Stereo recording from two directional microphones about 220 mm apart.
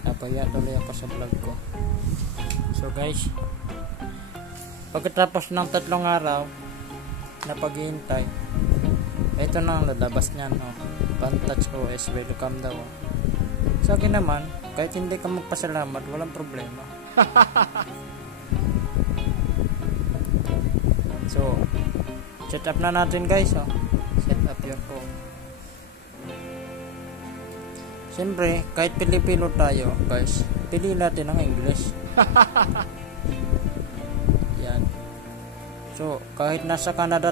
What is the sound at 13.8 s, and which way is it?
Speech, 20° right (ahead or behind).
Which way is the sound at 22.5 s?
15° right (ahead or behind).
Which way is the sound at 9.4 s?
20° right (ahead or behind).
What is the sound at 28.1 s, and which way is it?
Speech, 15° right (ahead or behind).